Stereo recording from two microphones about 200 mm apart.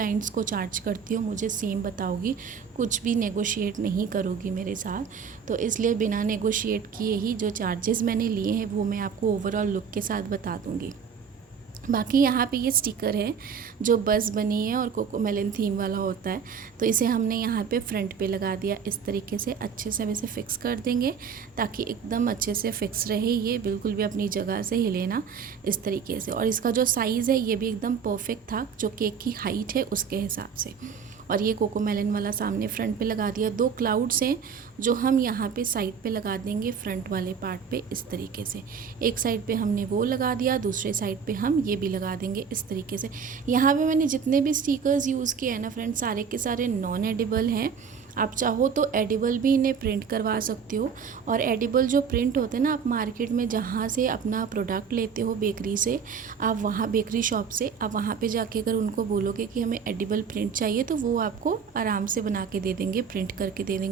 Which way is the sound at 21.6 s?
45° right (ahead or behind).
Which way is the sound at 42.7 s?
45° right (ahead or behind).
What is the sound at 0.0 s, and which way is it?
A woman's voice, 40° right (ahead or behind).